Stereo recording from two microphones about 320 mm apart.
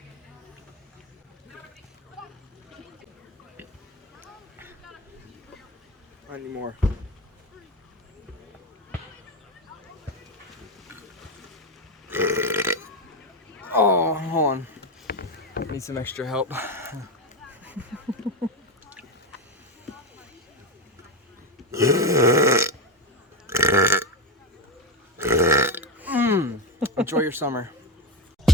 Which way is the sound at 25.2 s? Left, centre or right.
Centre.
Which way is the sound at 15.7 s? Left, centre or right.
Centre.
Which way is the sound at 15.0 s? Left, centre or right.
Left.